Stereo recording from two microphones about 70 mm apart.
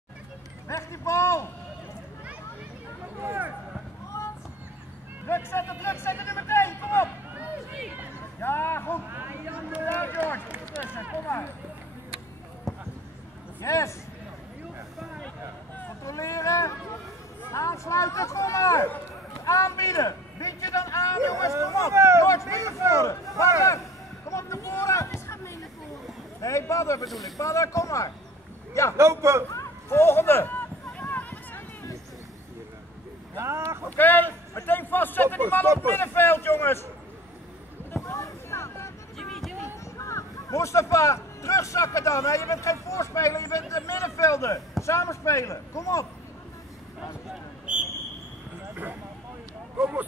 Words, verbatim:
Weg die bal! Druk zetten, druk zetten nu meteen, kom op! Ja, goed! Ja, George, goed ertussen, kom maar! Yes! Controleren! Aansluiten, kom maar! Aanbieden! Bied je dan aan, jongens, kom op! George, weer naar voren! Badder, kom op naar voren! Nee, Badder bedoel ik, Badder, kom maar! Ja, lopen! Volgende! Ja, oké. Okay. Meteen vastzetten die man op het middenveld, jongens. Mustafa, terugzakken dan. Hè. Je bent geen voorspeler, je bent de middenvelder. Samen spelen, kom op. Kom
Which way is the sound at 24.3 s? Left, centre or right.
Left.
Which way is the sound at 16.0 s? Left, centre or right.
Left.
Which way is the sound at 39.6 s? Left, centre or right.
Left.